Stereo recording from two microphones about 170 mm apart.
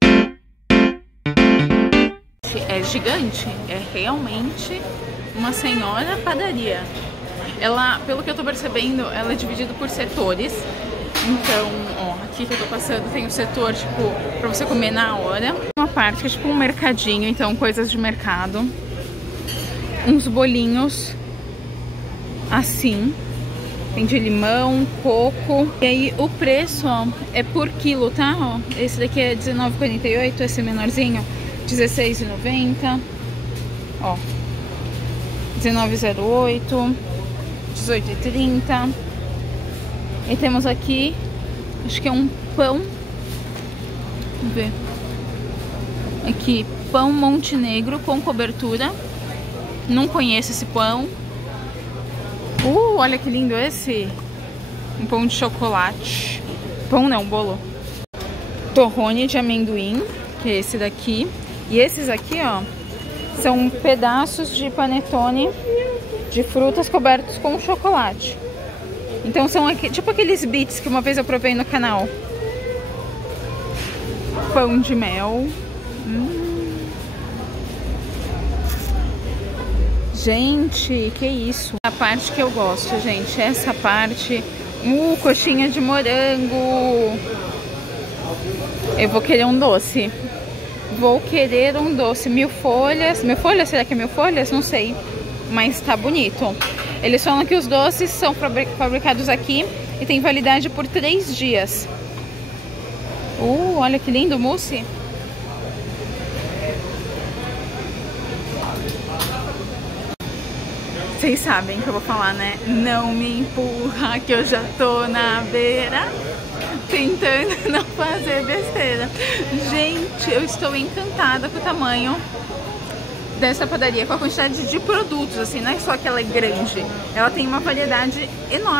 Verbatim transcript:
É gigante, é realmente uma senhora padaria. Ela, pelo que eu tô percebendo, ela é dividida por setores. Então, ó, aqui que eu tô passando tem o setor, tipo, pra você comer na hora. Uma parte que é tipo um mercadinho, então coisas de mercado. Uns bolinhos, assim. Tem de limão, coco. E aí o preço, ó, é por quilo, tá? Ó, esse daqui é dezenove reais e quarenta e oito centavos, esse menorzinho, dezesseis reais e noventa centavos. Ó, dezenove reais e zero oito centavos, dezoito reais e trinta centavos. E temos aqui, acho que é um pão. Vamos ver. Aqui, pão Montenegro com cobertura. Não conheço esse pão. Uh, olha que lindo esse. Um pão de chocolate. Pão não, bolo. Torrone de amendoim, que é esse daqui. E esses aqui, ó, são pedaços de panetone de frutas cobertos com chocolate. Então são aqui, tipo aqueles bits que uma vez eu provei no canal. Pão de mel. Hum. Gente, que isso. A parte que eu gosto, gente, essa parte. Uh, coxinha de morango. Eu vou querer um doce. Vou querer um doce. Mil folhas. Mil folhas? Será que é mil folhas? Não sei. Mas tá bonito. Eles falam que os doces são fabricados aqui e tem validade por três dias. Uh, olha que lindo, mousse. Vocês sabem que eu vou falar, né? Não me empurra que eu já tô na beira, tentando não fazer besteira. Gente, eu estou encantada com o tamanho dessa padaria, com a quantidade de produtos, assim, não é só que ela é grande, ela tem uma variedade enorme.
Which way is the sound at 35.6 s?
5° left (ahead or behind).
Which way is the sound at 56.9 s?
15° left (ahead or behind).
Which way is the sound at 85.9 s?
5° left (ahead or behind).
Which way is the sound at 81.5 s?
5° right (ahead or behind).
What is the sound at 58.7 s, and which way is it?
A woman's voice, centre (ahead or behind).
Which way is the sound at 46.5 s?
5° right (ahead or behind).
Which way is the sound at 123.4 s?
20° left (ahead or behind).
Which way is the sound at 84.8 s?
10° left (ahead or behind).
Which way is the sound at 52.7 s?
20° left (ahead or behind).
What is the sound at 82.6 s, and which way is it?
A woman's voice, 20° right (ahead or behind).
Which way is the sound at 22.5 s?
5° left (ahead or behind).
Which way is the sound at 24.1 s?
10° left (ahead or behind).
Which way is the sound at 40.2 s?
10° left (ahead or behind).